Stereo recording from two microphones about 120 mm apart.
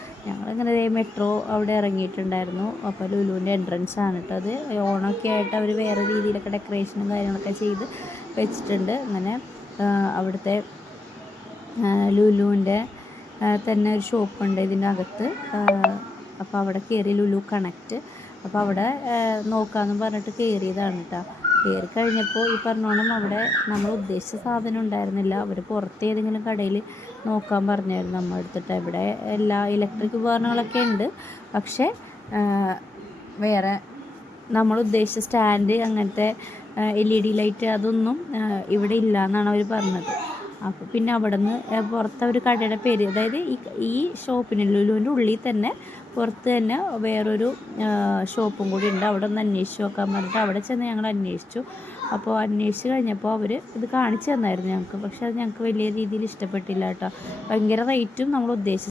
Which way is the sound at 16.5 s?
20° left (ahead or behind).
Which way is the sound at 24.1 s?
20° left (ahead or behind).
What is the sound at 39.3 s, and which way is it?
A woman's voice, 15° left (ahead or behind).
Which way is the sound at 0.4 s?
20° left (ahead or behind).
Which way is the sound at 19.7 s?
20° left (ahead or behind).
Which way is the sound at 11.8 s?
20° left (ahead or behind).